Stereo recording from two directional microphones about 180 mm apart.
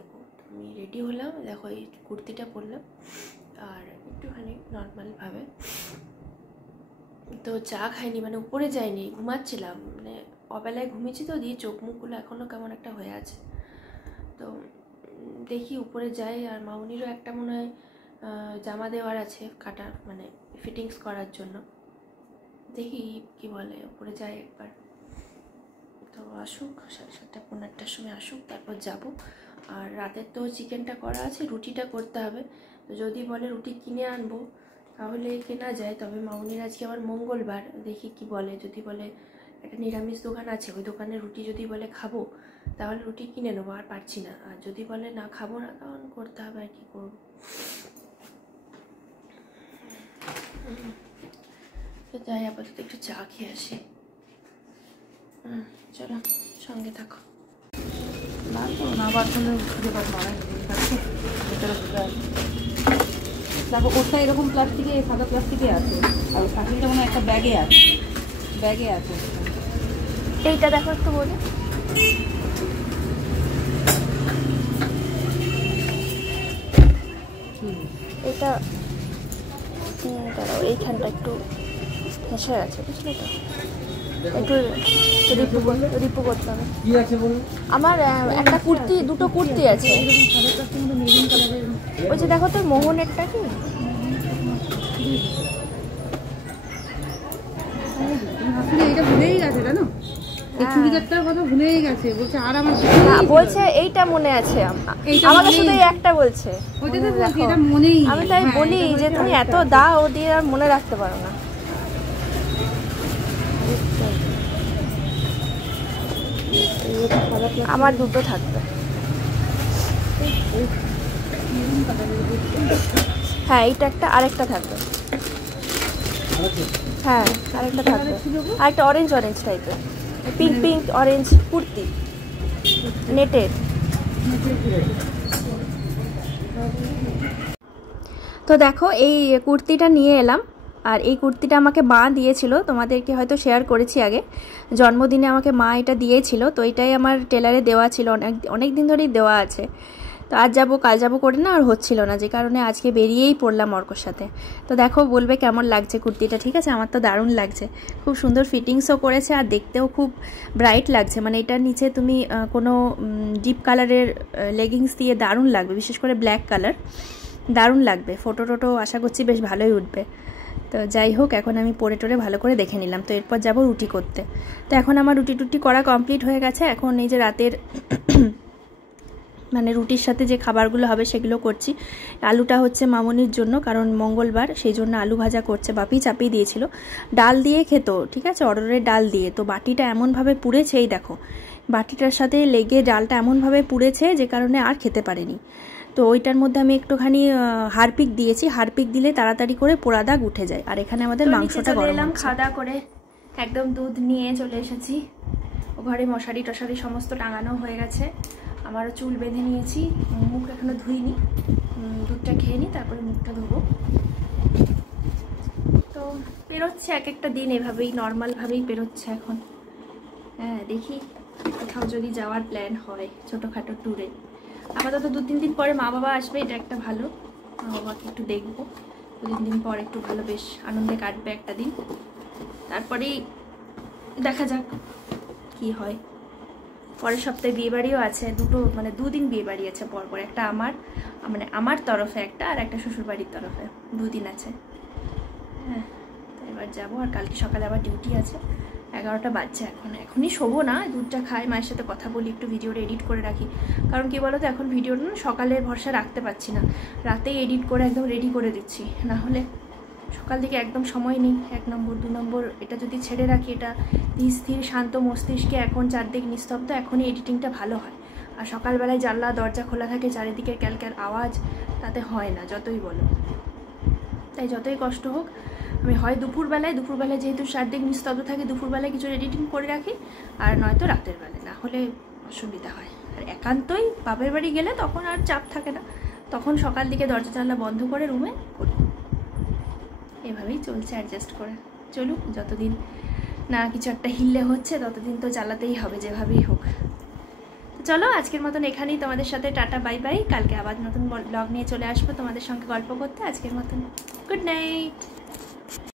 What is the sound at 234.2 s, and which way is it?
Speech, centre (ahead or behind).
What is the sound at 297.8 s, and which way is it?
A woman's voice, 5° right (ahead or behind).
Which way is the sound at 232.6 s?
Centre (ahead or behind).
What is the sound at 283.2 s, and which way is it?
A woman's voice, 5° right (ahead or behind).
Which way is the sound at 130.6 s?
10° left (ahead or behind).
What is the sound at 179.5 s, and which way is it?
A woman's voice, 10° left (ahead or behind).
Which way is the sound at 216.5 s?
10° right (ahead or behind).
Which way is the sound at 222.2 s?
Centre (ahead or behind).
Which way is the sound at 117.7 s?
Centre (ahead or behind).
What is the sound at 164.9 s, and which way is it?
A woman's voice, 10° left (ahead or behind).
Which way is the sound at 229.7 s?
Centre (ahead or behind).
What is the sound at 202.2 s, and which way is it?
A woman's voice, 10° right (ahead or behind).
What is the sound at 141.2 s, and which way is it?
A woman's voice, 15° left (ahead or behind).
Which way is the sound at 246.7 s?
10° right (ahead or behind).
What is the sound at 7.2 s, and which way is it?
A woman's voice, 5° right (ahead or behind).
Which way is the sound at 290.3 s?
5° right (ahead or behind).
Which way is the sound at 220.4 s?
Centre (ahead or behind).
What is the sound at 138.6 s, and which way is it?
A woman's voice, 20° left (ahead or behind).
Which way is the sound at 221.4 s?
20° left (ahead or behind).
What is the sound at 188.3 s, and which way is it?
Speech, 10° left (ahead or behind).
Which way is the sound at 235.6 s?
Centre (ahead or behind).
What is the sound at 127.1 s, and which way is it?
A woman's voice, 15° left (ahead or behind).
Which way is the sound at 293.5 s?
5° right (ahead or behind).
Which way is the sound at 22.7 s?
5° right (ahead or behind).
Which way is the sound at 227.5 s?
25° left (ahead or behind).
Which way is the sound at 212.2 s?
10° right (ahead or behind).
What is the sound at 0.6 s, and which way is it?
A woman's voice, 10° right (ahead or behind).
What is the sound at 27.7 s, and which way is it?
Speech, 5° right (ahead or behind).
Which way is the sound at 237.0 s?
5° right (ahead or behind).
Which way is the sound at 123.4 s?
Centre (ahead or behind).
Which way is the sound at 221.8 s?
20° left (ahead or behind).